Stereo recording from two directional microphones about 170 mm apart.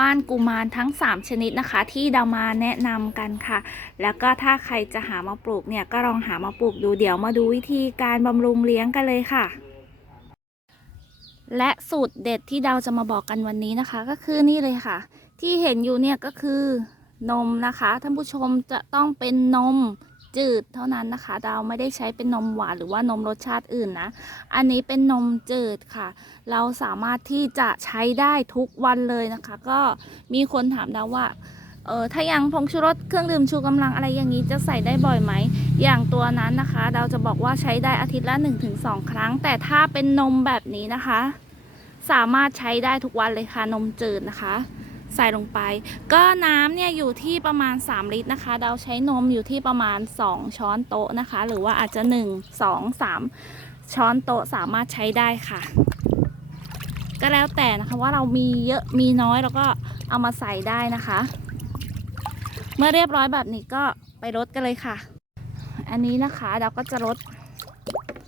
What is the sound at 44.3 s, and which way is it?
Speech, 25° right (ahead or behind).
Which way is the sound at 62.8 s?
40° right (ahead or behind).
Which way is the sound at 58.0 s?
20° right (ahead or behind).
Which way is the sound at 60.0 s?
20° right (ahead or behind).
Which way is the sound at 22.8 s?
25° right (ahead or behind).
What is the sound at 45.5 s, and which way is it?
A woman's voice, 50° right (ahead or behind).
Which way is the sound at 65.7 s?
15° right (ahead or behind).